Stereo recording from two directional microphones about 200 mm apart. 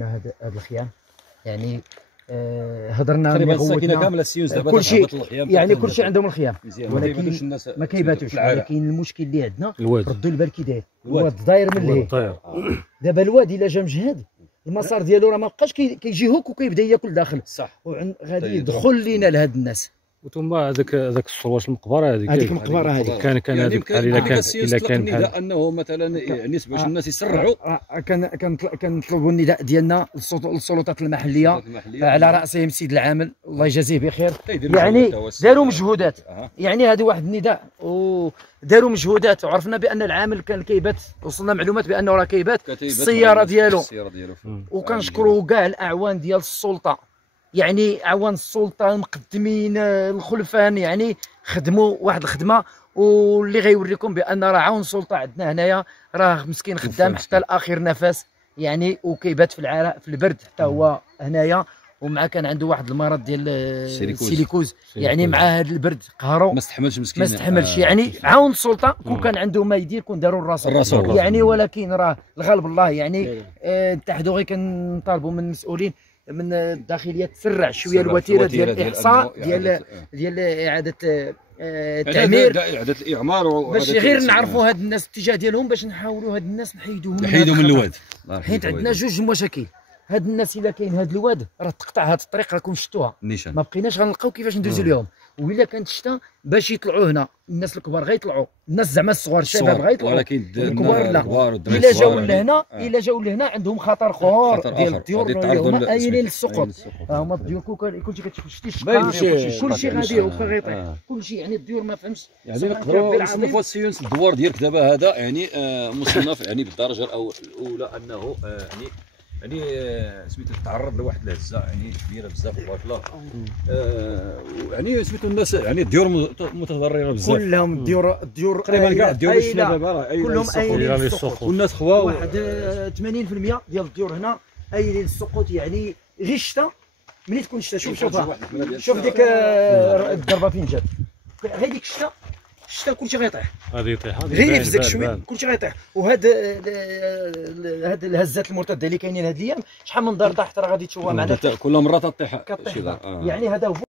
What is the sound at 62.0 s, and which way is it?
Speech, 25° left (ahead or behind).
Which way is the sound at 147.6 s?
40° right (ahead or behind).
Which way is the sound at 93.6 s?
40° left (ahead or behind).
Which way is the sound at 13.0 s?
40° left (ahead or behind).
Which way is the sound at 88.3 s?
50° left (ahead or behind).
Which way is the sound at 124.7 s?
35° left (ahead or behind).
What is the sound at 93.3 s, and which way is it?
Speech, 60° left (ahead or behind).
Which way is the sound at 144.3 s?
60° right (ahead or behind).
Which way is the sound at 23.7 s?
55° left (ahead or behind).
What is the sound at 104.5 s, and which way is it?
Speech, 65° left (ahead or behind).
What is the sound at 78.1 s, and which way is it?
Speech, 25° left (ahead or behind).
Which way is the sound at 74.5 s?
25° left (ahead or behind).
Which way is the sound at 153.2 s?
5° left (ahead or behind).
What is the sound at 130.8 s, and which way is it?
Speech, 15° right (ahead or behind).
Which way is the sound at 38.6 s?
10° left (ahead or behind).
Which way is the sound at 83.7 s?
60° left (ahead or behind).